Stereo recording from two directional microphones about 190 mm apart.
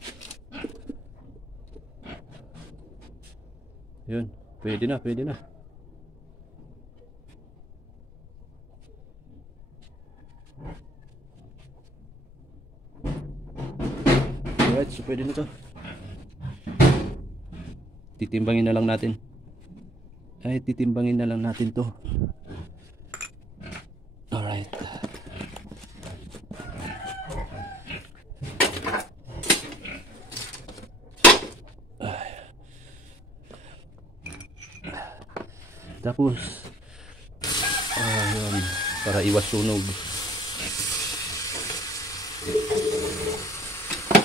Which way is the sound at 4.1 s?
5° right (ahead or behind).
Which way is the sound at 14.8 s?
15° right (ahead or behind).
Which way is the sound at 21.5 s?
15° right (ahead or behind).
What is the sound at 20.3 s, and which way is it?
A man's voice, 5° right (ahead or behind).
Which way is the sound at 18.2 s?
Centre (ahead or behind).